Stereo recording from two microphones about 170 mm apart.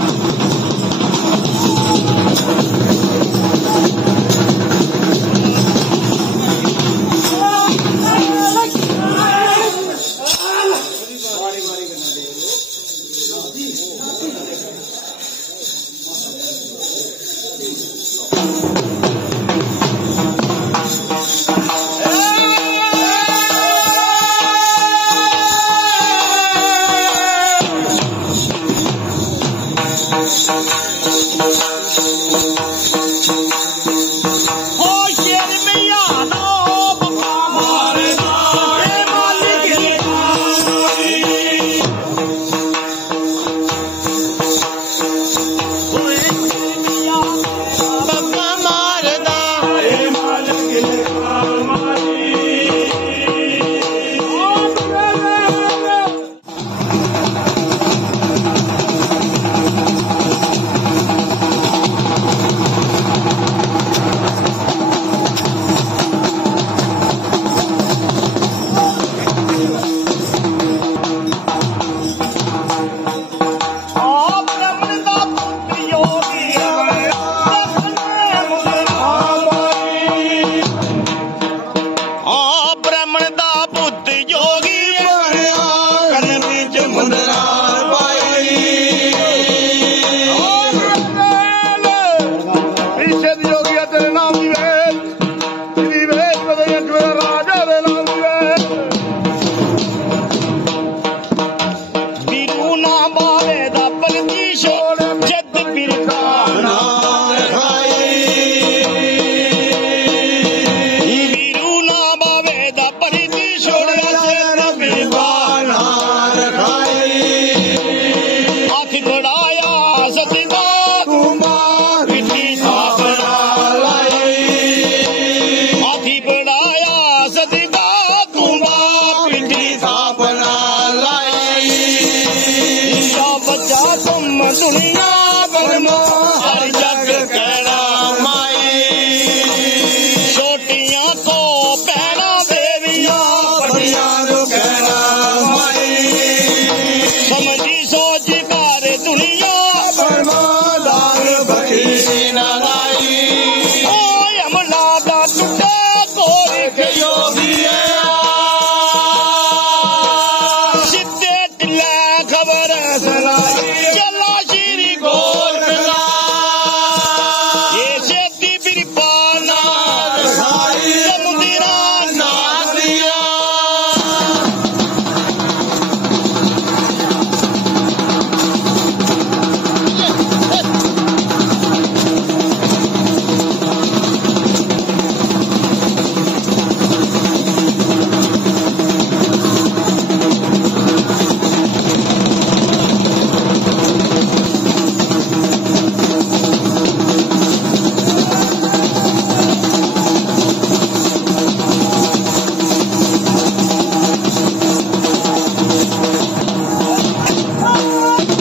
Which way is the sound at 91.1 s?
30° left (ahead or behind).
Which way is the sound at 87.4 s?
40° right (ahead or behind).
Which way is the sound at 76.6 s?
20° left (ahead or behind).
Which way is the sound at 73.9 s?
15° left (ahead or behind).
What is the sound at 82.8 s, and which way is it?
Music, 25° left (ahead or behind).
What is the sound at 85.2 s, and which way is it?
Music, 40° right (ahead or behind).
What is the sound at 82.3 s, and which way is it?
Music, 45° left (ahead or behind).